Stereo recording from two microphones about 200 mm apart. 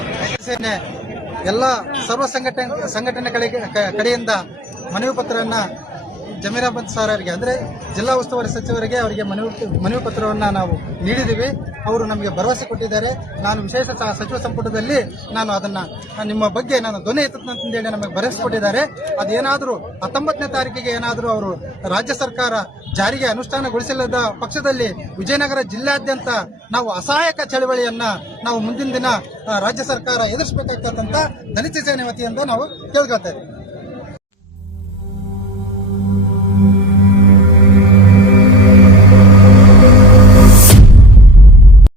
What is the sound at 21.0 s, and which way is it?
A man's voice, 5° right (ahead or behind).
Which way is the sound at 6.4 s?
Centre (ahead or behind).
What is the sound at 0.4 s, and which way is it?
A man's voice, centre (ahead or behind).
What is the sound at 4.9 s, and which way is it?
Speech, 10° left (ahead or behind).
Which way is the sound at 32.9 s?
15° left (ahead or behind).